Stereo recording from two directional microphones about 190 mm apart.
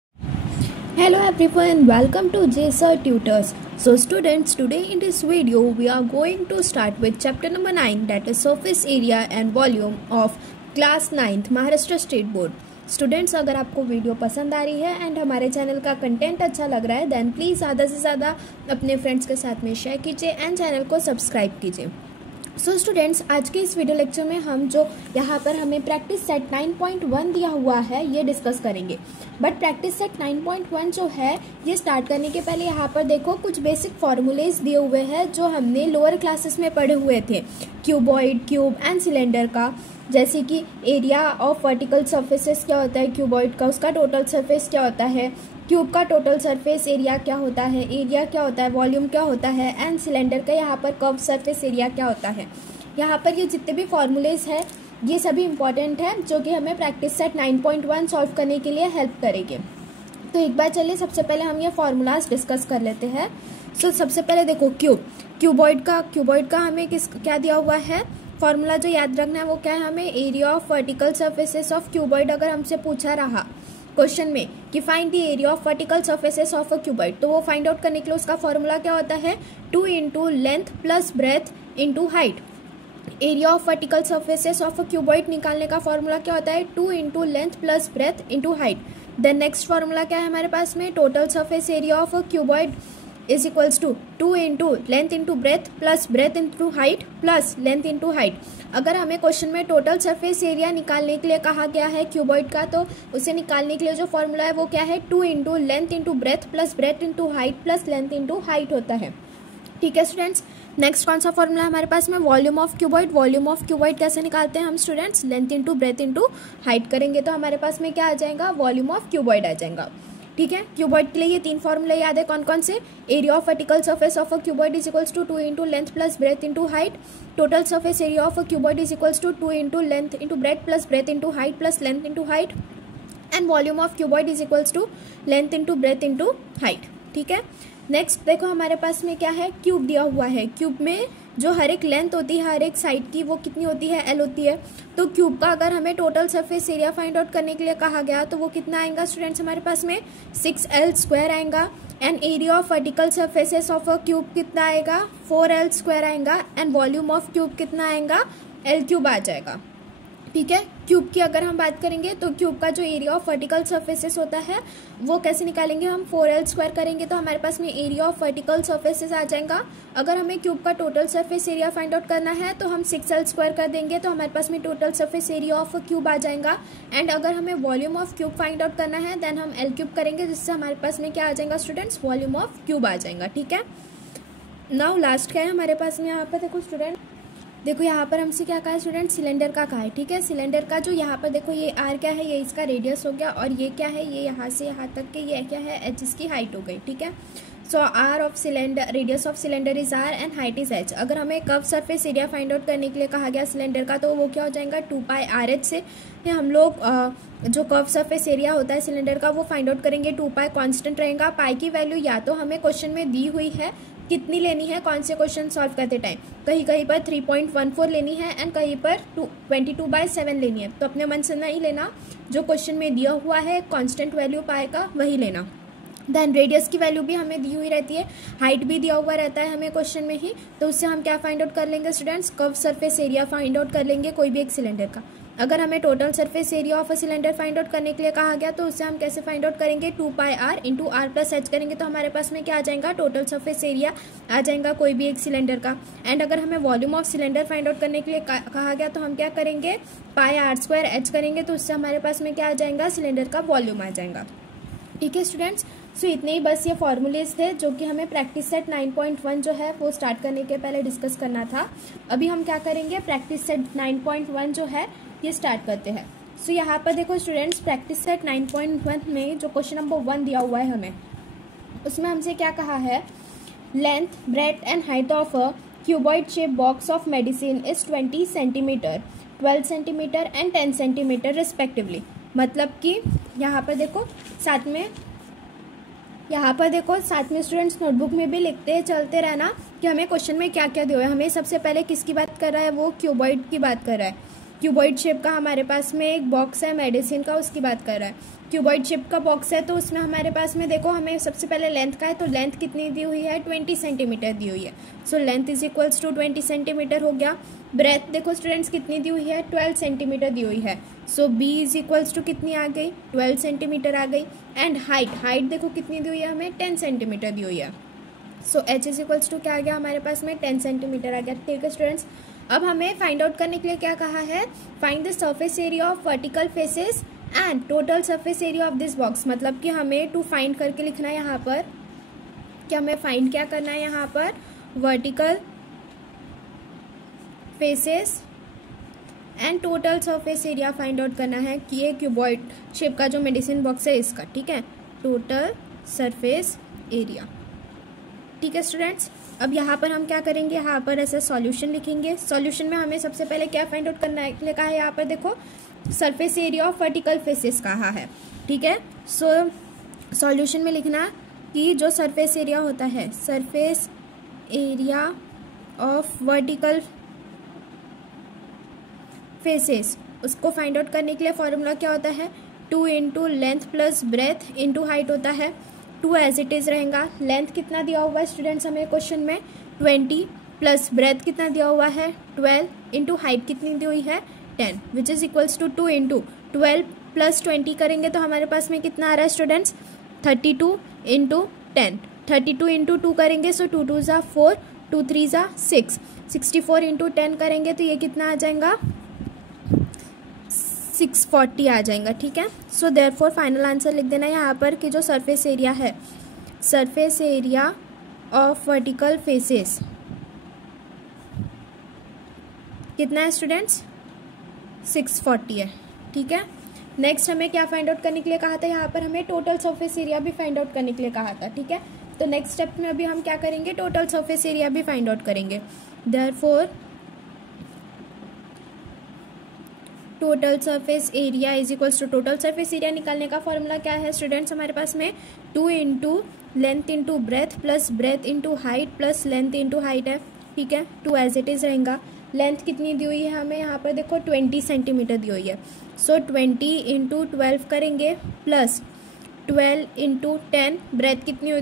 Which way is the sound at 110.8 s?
80° right.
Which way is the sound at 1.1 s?
30° right (ahead or behind).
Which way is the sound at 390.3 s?
90° right.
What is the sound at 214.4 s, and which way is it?
A woman's voice, 55° right (ahead or behind).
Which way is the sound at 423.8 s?
55° right (ahead or behind).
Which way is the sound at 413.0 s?
80° right.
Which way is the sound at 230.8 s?
60° right (ahead or behind).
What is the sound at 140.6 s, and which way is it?
A woman's voice, 65° right (ahead or behind).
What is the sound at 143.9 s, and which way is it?
A woman's voice, 60° right (ahead or behind).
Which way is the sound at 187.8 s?
45° right (ahead or behind).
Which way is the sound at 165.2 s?
60° right (ahead or behind).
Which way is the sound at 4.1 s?
60° right (ahead or behind).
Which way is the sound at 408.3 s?
70° right (ahead or behind).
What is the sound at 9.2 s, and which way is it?
A woman's voice, 55° right (ahead or behind).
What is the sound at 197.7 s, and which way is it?
A woman's voice, 45° right (ahead or behind).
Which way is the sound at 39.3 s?
30° right (ahead or behind).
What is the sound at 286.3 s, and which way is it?
A woman's voice, 30° right (ahead or behind).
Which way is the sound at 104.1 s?
50° right (ahead or behind).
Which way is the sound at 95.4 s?
60° right (ahead or behind).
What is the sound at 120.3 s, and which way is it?
A woman's voice, 60° right (ahead or behind).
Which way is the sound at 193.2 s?
55° right (ahead or behind).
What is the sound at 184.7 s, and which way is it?
A woman's voice, 60° right (ahead or behind).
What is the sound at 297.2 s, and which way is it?
A woman's voice, 40° right (ahead or behind).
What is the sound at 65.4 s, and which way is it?
A woman's voice, 60° right (ahead or behind).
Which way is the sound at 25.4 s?
25° right (ahead or behind).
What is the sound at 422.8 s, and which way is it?
Speech, 40° right (ahead or behind).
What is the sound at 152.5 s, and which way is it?
A woman's voice, 55° right (ahead or behind).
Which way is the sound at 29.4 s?
25° right (ahead or behind).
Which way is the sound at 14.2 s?
40° right (ahead or behind).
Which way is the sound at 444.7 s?
70° right (ahead or behind).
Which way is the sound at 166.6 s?
60° right (ahead or behind).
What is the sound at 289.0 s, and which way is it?
A woman's voice, 45° right (ahead or behind).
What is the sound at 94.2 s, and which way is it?
A woman's voice, 60° right (ahead or behind).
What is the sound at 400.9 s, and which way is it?
A woman's voice, 85° right.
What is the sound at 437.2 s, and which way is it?
A woman's voice, 70° right (ahead or behind).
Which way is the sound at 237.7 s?
60° right (ahead or behind).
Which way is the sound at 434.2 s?
65° right (ahead or behind).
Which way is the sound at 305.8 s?
65° right (ahead or behind).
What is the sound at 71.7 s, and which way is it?
A woman's voice, 55° right (ahead or behind).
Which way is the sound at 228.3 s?
60° right (ahead or behind).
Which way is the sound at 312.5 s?
55° right (ahead or behind).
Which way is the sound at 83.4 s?
55° right (ahead or behind).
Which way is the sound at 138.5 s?
35° right (ahead or behind).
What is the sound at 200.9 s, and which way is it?
A woman's voice, 60° right (ahead or behind).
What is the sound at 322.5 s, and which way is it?
A woman's voice, 60° right (ahead or behind).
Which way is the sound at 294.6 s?
55° right (ahead or behind).